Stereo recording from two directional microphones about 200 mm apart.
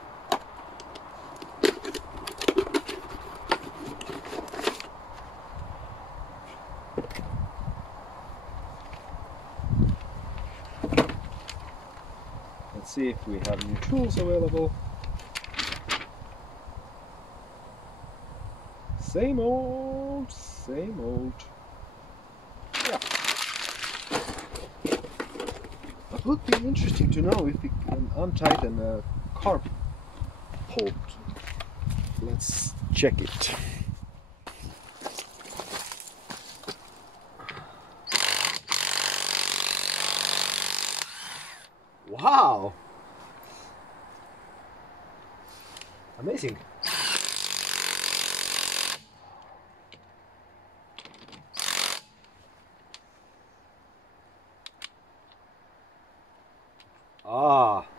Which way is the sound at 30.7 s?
5° left (ahead or behind).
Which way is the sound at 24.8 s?
5° left (ahead or behind).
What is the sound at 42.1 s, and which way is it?
Speech, 10° right (ahead or behind).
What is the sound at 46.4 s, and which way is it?
Tools, 5° right (ahead or behind).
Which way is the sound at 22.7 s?
Centre (ahead or behind).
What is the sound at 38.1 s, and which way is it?
Ratchet, 5° right (ahead or behind).